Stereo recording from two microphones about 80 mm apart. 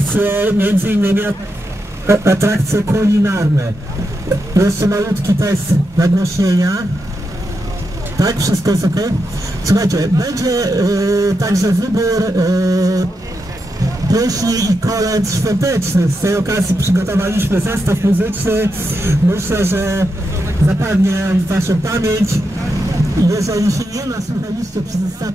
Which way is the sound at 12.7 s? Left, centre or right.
Right.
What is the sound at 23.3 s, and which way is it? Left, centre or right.
A man's voice, right.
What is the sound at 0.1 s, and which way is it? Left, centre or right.
A man's voice, right.